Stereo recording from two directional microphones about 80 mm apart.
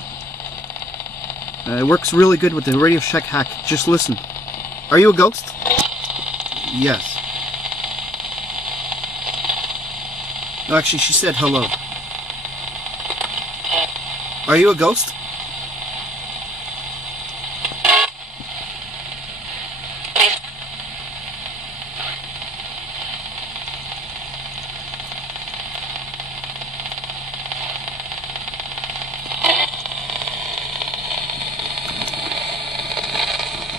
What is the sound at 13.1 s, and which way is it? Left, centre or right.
Vehicle, centre.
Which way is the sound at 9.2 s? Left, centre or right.
Centre.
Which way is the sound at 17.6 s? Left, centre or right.
Centre.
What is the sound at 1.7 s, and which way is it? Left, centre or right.
Speech, left.